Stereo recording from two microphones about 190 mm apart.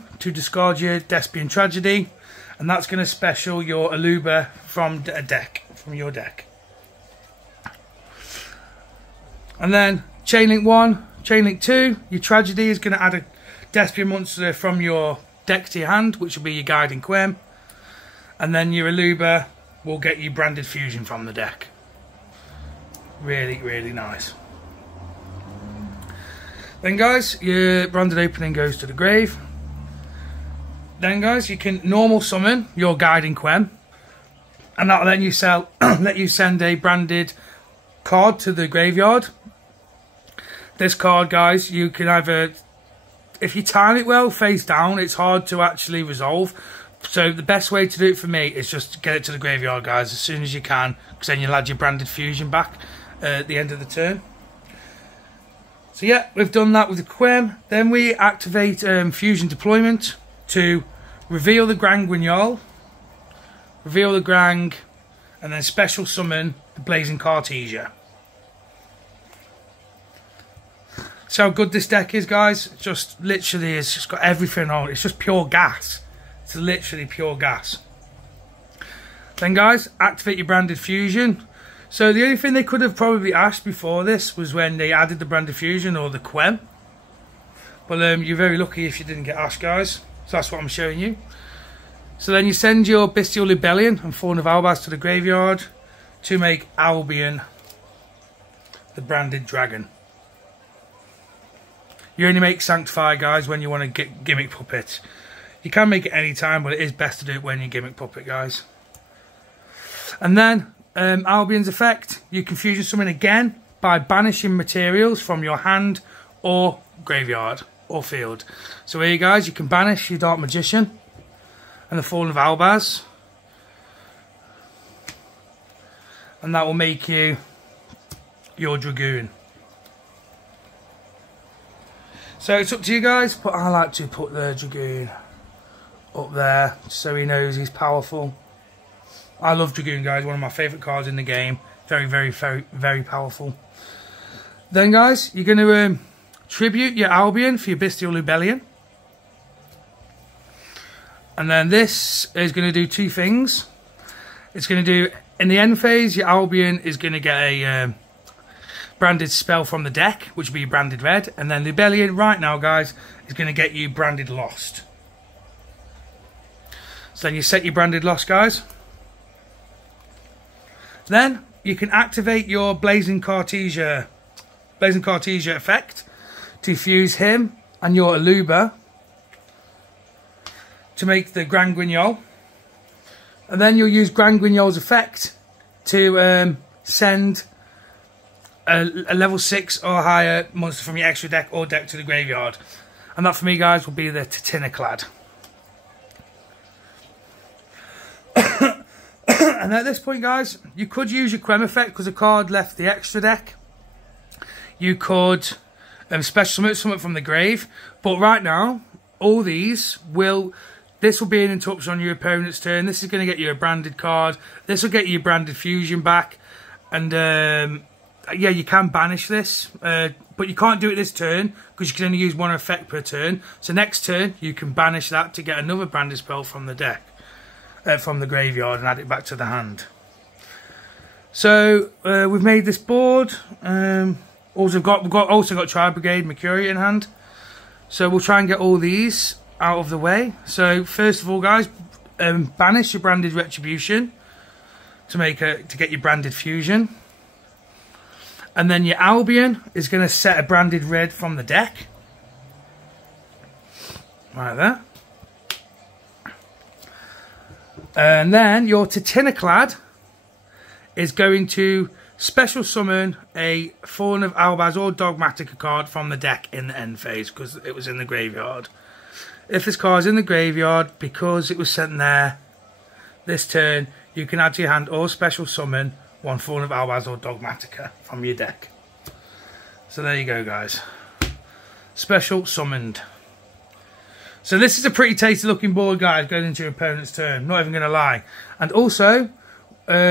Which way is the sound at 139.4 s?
15° left (ahead or behind).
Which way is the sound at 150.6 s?
Centre (ahead or behind).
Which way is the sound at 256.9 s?
15° left (ahead or behind).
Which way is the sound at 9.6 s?
Centre (ahead or behind).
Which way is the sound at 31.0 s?
5° right (ahead or behind).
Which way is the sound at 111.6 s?
15° right (ahead or behind).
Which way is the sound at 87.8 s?
Centre (ahead or behind).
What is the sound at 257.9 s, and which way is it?
Speech, 10° left (ahead or behind).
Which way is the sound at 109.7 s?
10° left (ahead or behind).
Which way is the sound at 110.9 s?
15° right (ahead or behind).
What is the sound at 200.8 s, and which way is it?
Speech, 10° right (ahead or behind).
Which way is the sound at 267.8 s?
5° right (ahead or behind).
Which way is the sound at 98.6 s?
15° right (ahead or behind).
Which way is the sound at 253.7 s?
5° right (ahead or behind).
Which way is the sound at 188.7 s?
10° left (ahead or behind).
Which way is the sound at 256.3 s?
5° left (ahead or behind).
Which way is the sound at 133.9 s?
25° left (ahead or behind).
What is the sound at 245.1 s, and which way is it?
Speech, 5° right (ahead or behind).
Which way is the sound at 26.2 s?
5° left (ahead or behind).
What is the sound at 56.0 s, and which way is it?
Speech, 10° right (ahead or behind).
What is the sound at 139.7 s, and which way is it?
Speech, 5° right (ahead or behind).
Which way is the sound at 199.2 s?
5° right (ahead or behind).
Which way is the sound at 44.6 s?
10° right (ahead or behind).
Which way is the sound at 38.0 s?
20° right (ahead or behind).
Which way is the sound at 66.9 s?
5° left (ahead or behind).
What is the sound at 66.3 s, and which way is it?
Speech, 5° left (ahead or behind).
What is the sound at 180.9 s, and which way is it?
Speech, 10° right (ahead or behind).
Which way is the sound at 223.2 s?
10° right (ahead or behind).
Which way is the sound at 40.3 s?
10° right (ahead or behind).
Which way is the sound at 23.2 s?
5° left (ahead or behind).